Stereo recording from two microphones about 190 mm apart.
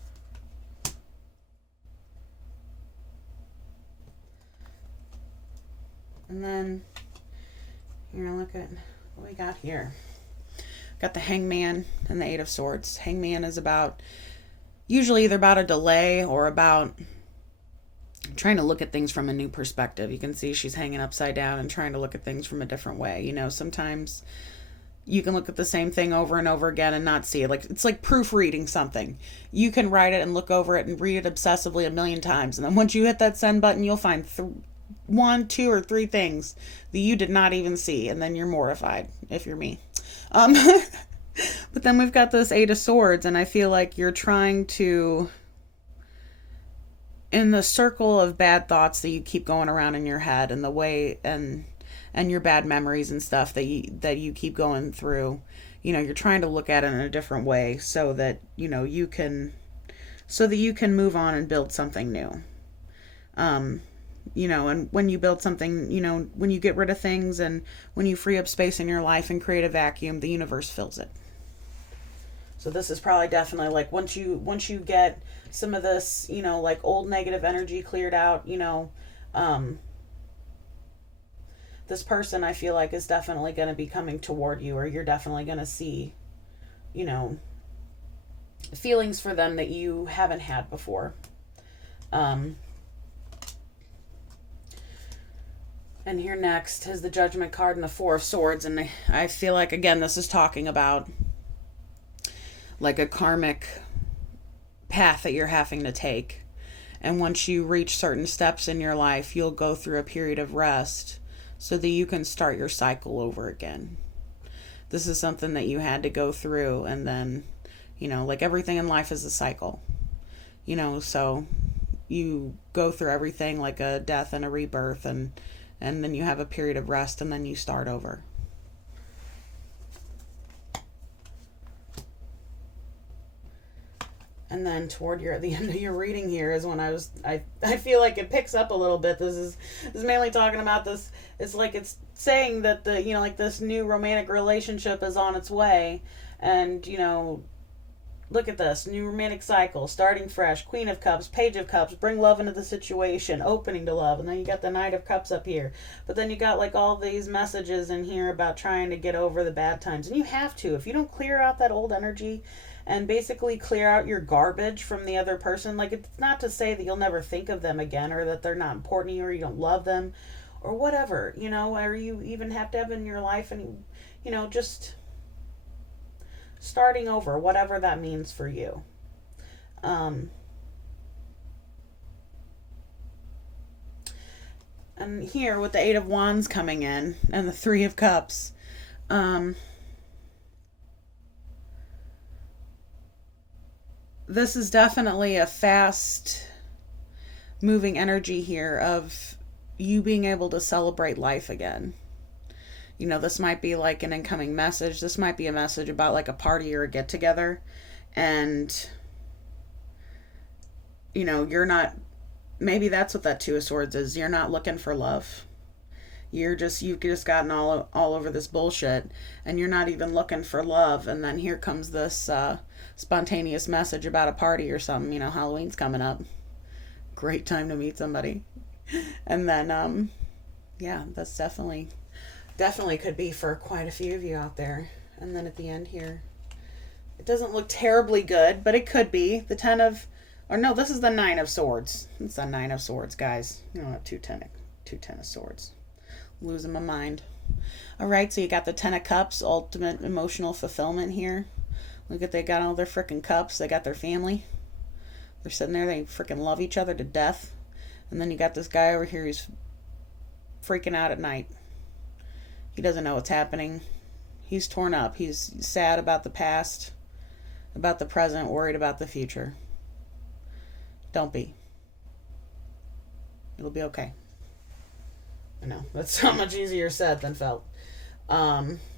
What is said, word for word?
And then you're gonna look at what we got here. Got the Hangman and the Eight of Swords. Hangman is about, usually either about a delay or about trying to look at things from a new perspective. You can see she's hanging upside down and trying to look at things from a different way. You know, sometimes you can look at the same thing over and over again and not see it. Like, it's like proofreading something. You can write it and look over it and read it obsessively a million times. And then once you hit that send button, you'll find th- one, two, or three things that you did not even see. And then you're mortified, if you're me. Um, but then we've got this Eight of Swords, and I feel like you're trying to, in the circle of bad thoughts that you keep going around in your head, and the way, and and your bad memories and stuff that you, that you keep going through, you know, you're trying to look at it in a different way so that, you know, you can, so that you can move on and build something new. Um, you know, and when you build something, you know, when you get rid of things and when you free up space in your life and create a vacuum, the universe fills it. So this is probably definitely like once you, once you get some of this, you know, like old negative energy cleared out, you know, um, this person I feel like is definitely going to be coming toward you, or you're definitely going to see, you know, feelings for them that you haven't had before. Um, and here next is the Judgment card and the Four of Swords. And I feel like, again, this is talking about like a karmic path that you're having to take. And once you reach certain steps in your life, you'll go through a period of rest so that you can start your cycle over again. This is something that you had to go through, and then, you know, like everything in life is a cycle, you know, so you go through everything like a death and a rebirth, and, and then you have a period of rest, and then you start over. And then toward your, the end of your reading here is when I was, I, I feel like it picks up a little bit. This is, this is mainly talking about this. It's like, it's saying that the, you know, like this new romantic relationship is on its way. And, you know, look at this new romantic cycle, starting fresh, Queen of Cups, Page of Cups, bring love into the situation, opening to love. And then you got the Knight of Cups up here. But then you got like all these messages in here about trying to get over the bad times. And you have to, if you don't clear out that old energy and basically clear out your garbage from the other person. Like, it's not to say that you'll never think of them again, or that they're not important to you, or you don't love them, or whatever, you know, or you even have to have in your life, and, you know, just starting over, whatever that means for you. Um, and here with the Eight of Wands coming in and the Three of Cups, um, this is definitely a fast moving energy here of you being able to celebrate life again. You know, this might be like an incoming message. This might be a message about like a party or a get together. And, you know, you're not, maybe that's what that Two of Swords is. You're not looking for love. You're just, you've just gotten all, all over this bullshit, and you're not even looking for love. And then here comes this, uh, spontaneous message about a party or something. You know, Halloween's coming up. Great time to meet somebody. And then, um, yeah, that's definitely, definitely could be for quite a few of you out there. And then at the end here, it doesn't look terribly good, but it could be. The Ten of, or no, this is the Nine of Swords. It's the Nine of Swords, guys. You know, two ten, two ten of Swords. Losing my mind. All right, so you got the Ten of Cups, ultimate emotional fulfillment here. Look at, they got all their freaking cups. They got their family. They're sitting there. They freaking love each other to death. And then you got this guy over here who's freaking out at night. He doesn't know what's happening. He's torn up. He's sad about the past, about the present, worried about the future. Don't be. It'll be okay. I know. That's so much easier said than felt. Um,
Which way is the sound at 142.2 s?
50° left (ahead or behind).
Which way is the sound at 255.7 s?
40° left (ahead or behind).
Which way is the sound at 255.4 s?
40° left (ahead or behind).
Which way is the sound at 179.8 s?
50° left (ahead or behind).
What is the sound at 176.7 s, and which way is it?
Speech, 50° left (ahead or behind).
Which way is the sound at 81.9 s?
50° left (ahead or behind).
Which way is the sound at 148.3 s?
50° left (ahead or behind).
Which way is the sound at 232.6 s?
55° left (ahead or behind).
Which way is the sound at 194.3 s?
55° left (ahead or behind).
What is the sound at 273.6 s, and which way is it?
Speech, 40° left (ahead or behind).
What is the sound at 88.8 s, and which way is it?
Speech, 50° left (ahead or behind).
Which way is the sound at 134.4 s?
50° left (ahead or behind).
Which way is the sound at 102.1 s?
40° left (ahead or behind).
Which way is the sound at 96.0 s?
50° left (ahead or behind).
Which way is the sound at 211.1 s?
55° left (ahead or behind).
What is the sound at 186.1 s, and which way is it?
Speech, 45° left (ahead or behind).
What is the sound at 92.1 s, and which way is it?
Speech, 45° left (ahead or behind).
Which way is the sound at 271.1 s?
40° left (ahead or behind).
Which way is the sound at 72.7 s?
50° left (ahead or behind).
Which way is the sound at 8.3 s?
50° left (ahead or behind).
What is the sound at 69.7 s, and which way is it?
Speech, 40° left (ahead or behind).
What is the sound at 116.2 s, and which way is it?
Speech, 40° left (ahead or behind).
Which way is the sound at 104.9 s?
40° left (ahead or behind).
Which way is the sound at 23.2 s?
45° left (ahead or behind).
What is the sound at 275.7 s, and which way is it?
Speech, 55° left (ahead or behind).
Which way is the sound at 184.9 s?
50° left (ahead or behind).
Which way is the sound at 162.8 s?
50° left (ahead or behind).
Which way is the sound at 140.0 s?
55° left (ahead or behind).